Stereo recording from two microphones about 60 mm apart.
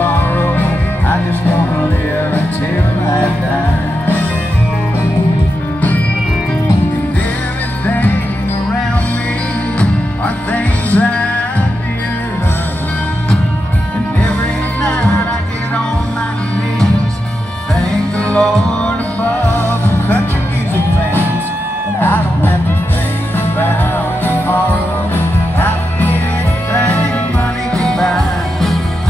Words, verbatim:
tomorrow. I just wanna live until I die. And everything around me are things I dearly love. And every night I get on my knees and thank the Lord above for country music fans. And I don't have to think about tomorrow.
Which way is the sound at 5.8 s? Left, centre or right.
Left.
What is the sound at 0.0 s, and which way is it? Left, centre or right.
Music, left.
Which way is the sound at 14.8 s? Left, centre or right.
Centre.